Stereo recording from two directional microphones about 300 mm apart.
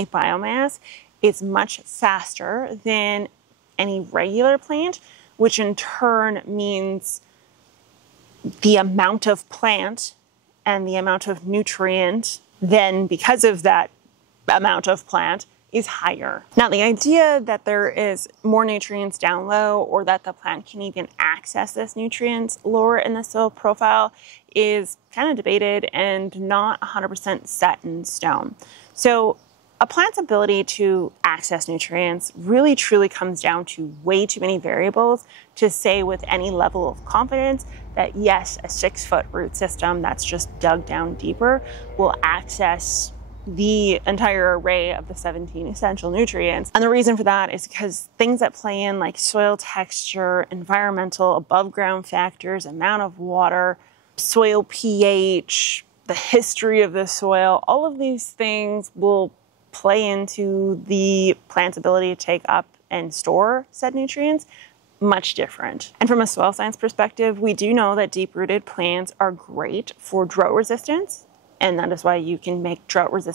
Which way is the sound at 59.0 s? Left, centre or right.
Right.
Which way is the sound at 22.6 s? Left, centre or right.
Centre.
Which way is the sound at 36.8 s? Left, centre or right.
Right.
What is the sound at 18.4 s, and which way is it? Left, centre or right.
Speech, centre.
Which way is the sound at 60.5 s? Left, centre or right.
Centre.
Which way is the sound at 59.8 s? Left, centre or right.
Centre.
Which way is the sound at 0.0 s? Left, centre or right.
Centre.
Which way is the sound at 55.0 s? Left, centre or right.
Centre.